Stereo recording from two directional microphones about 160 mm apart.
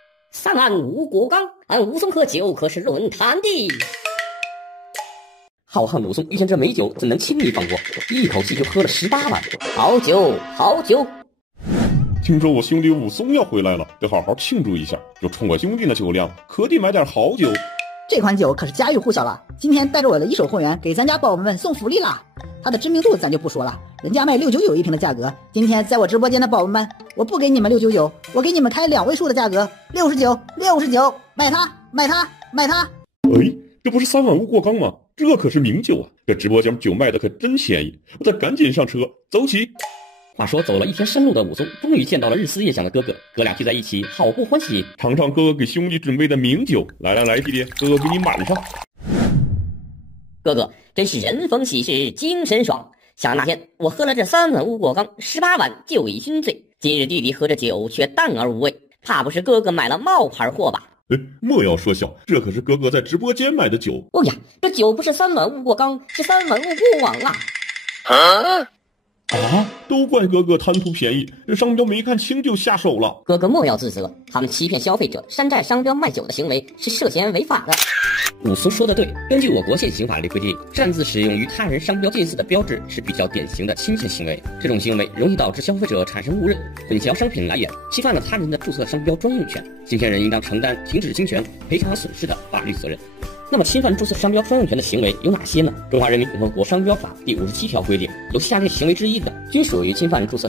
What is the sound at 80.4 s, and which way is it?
Speech, 65° left (ahead or behind).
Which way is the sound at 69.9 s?
55° left (ahead or behind).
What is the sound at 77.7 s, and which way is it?
Speech, centre (ahead or behind).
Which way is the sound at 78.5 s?
60° left (ahead or behind).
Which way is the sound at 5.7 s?
25° left (ahead or behind).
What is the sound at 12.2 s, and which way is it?
Speech, 50° left (ahead or behind).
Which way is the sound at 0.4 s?
55° left (ahead or behind).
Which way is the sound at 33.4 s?
55° left (ahead or behind).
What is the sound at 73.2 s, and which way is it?
Speech, 25° left (ahead or behind).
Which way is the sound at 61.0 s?
40° left (ahead or behind).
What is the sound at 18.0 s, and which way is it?
Speech, 25° left (ahead or behind).